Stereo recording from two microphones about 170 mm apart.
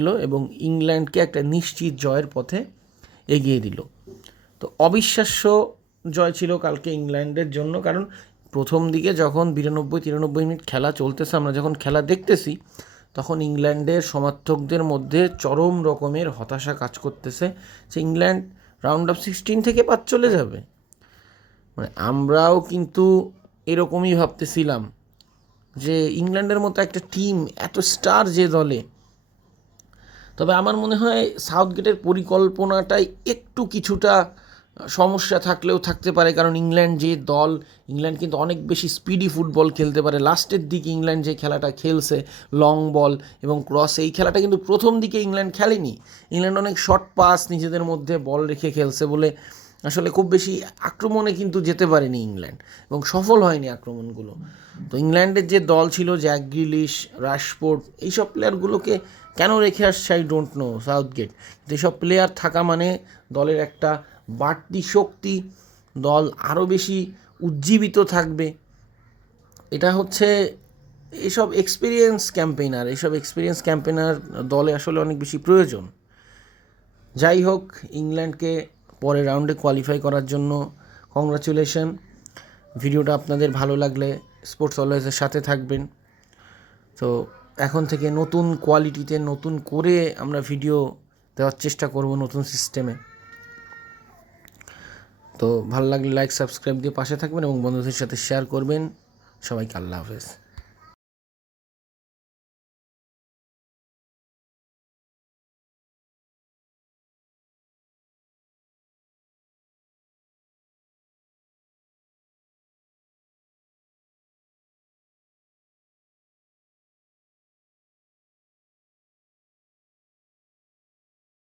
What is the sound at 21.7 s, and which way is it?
Speech, 20° right (ahead or behind).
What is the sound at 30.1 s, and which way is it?
Speech, 35° right (ahead or behind).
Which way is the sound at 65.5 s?
15° right (ahead or behind).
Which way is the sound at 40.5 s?
25° right (ahead or behind).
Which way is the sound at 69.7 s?
25° right (ahead or behind).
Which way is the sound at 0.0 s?
25° right (ahead or behind).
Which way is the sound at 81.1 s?
20° right (ahead or behind).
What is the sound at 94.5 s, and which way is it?
Speech, 25° right (ahead or behind).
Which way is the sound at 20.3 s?
25° right (ahead or behind).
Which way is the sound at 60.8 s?
20° right (ahead or behind).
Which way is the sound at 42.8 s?
25° right (ahead or behind).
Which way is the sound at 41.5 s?
40° right (ahead or behind).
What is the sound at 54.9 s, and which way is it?
Speech, 30° right (ahead or behind).